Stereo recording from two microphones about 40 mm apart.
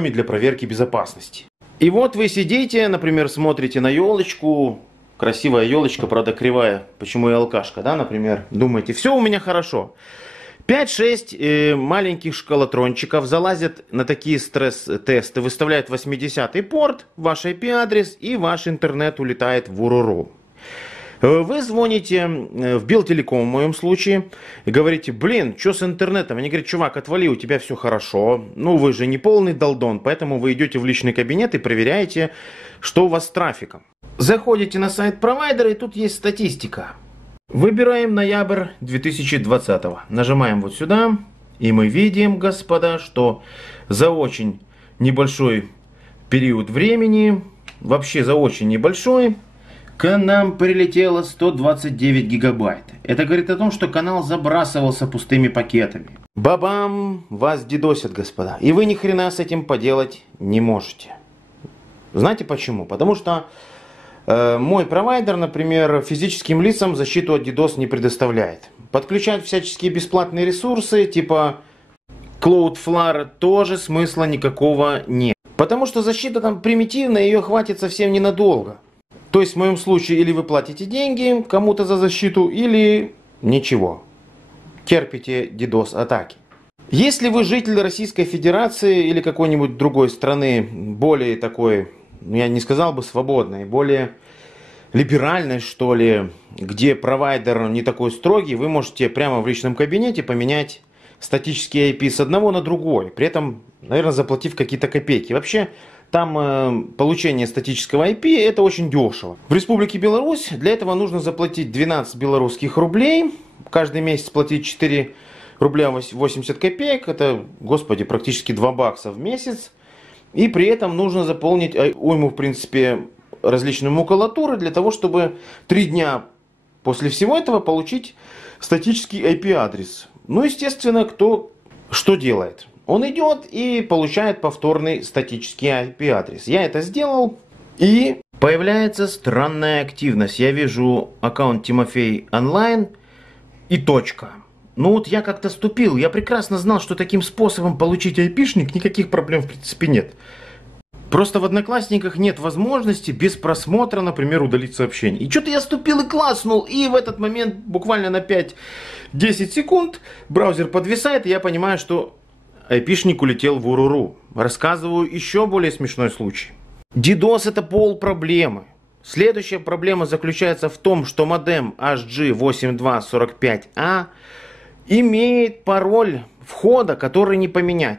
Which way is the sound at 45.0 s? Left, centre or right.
Centre.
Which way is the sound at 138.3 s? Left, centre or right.
Centre.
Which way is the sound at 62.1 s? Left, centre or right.
Centre.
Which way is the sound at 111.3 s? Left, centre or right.
Centre.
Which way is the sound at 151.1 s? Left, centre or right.
Centre.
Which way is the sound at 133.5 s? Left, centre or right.
Left.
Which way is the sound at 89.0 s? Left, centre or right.
Centre.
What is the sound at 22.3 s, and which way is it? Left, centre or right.
Speech, centre.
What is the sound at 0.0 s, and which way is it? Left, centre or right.
A man's voice, centre.